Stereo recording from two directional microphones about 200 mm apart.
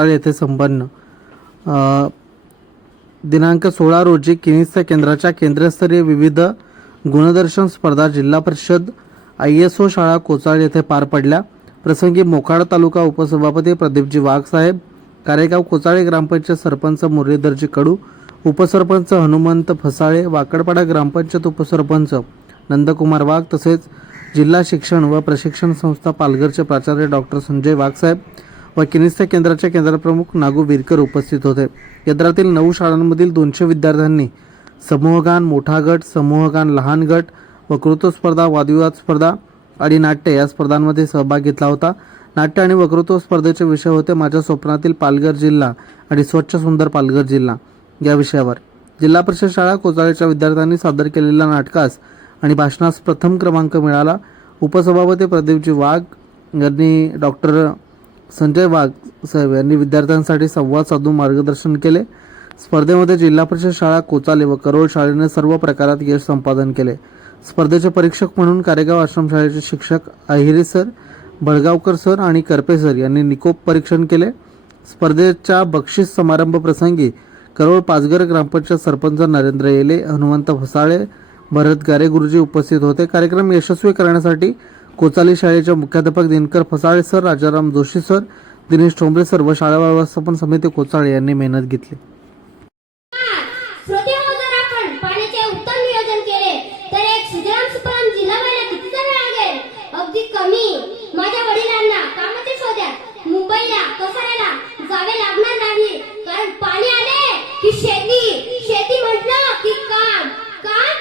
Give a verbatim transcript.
येथे संपन्न. दिनांक सोळा रोजी किनिस्ता केंद्राच्या केंद्रस्तरीय विविध गुणदर्शन स्पर्धा जिल्हा परिषद आय एस ओ शाळा कोचाळ येथे पार पडल्या. प्रसंगी मोखाडा तालुका उपसभापती प्रदीपजी वाघ साहेब, कारेगाव कोचाळे ग्रामपंचायत सरपंच मुरलीधरजी कडू, उपसरपंच हनुमंत फसाळे, वाकडपाडा ग्रामपंचायत उपसरपंच नंदकुमार वाघ तसेच जिल्हा शिक्षण व प्रशिक्षण संस्था पालघरचे प्राचार्य डॉक्टर संजय वाघ साहेब व किनिस्ता केंद्राचे केंद्रप्रमुख नागू विरकर उपस्थित होते. केंद्रातील नऊ शाळांमधील दोनशे विद्यार्थ्यांनी समूहगान, मोठा गट, समूहगान, लहान गट, वक्तृत्व स्पर्धा, वादविवाद स्पर्धा आणि नाट्य या स्पर्धांमध्ये सहभाग घेतला होता. नाट्य आणि वक्तृत्व स्पर्धेचे विषय होते माझ्या स्वप्नातील पालघर जिल्हा आणि स्वच्छ सुंदर पालघर जिल्हा या विषयावर. जिल्हा परिषद शाळा कोचाळेच्या विद्यार्थ्यांनी सादर केलेल्या नाटकास आणि भाषणास प्रथम क्रमांक मिळाला. उपसभापती प्रदीपजी वाघ यांनी डॉक्टर संजय वाघ साहेब यांनी विद्यार्थ्यांसाठी संवाद साधून मार्गदर्शन केले. स्पर्धेमध्ये जिल्हा परिषद शाळा कोचाळे व करोळ शाळेने सर्व प्रकारात यश संपादन केले. स्पर्धेचे परीक्षक म्हणून कारेगाव आश्रमशाळेचे शिक्षक अहिरे सर, बळगावकर सर आणि करपे सर यांनी निकोप परीक्षण केले. स्पर्धेच्या बक्षीस समारंभ प्रसंगी करोळ पाचघर ग्रामपंचायत सरपंच नरेंद्र येले, हनुमंत फसाळे, भरत गारे गुरुजी उपस्थित होते. कार्यक्रम यशस्वी करण्यासाठी कोचाळे शाळेचे मुख्याध्यापक Dinkar फसाळे sir, Rajaram Joshi sir, Dinesh Thombare sir व शाळा व्यवस्थापन समिती कोचाळे यांनी मेहनत घेतली. माझ्या वडिलांना कामाच्या शोधात मुंबईला कसाऱ्याला जावे लागणार नाही, कारण पाणी आले की शेती, शेती म्हटलं की काम, काम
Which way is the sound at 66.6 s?
25° right (ahead or behind).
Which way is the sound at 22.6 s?
20° right (ahead or behind).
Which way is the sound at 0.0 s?
20° right (ahead or behind).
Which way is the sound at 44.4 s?
25° right (ahead or behind).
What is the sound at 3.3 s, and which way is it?
A man's voice, 20° right (ahead or behind).